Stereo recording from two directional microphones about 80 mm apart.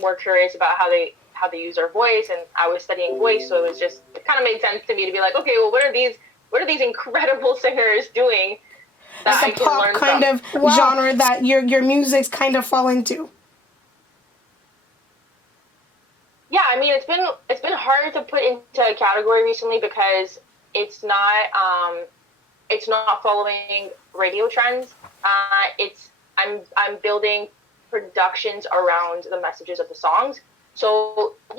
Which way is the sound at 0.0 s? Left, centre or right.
Right.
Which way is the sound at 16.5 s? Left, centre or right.
Right.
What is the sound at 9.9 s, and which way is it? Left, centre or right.
Speech, left.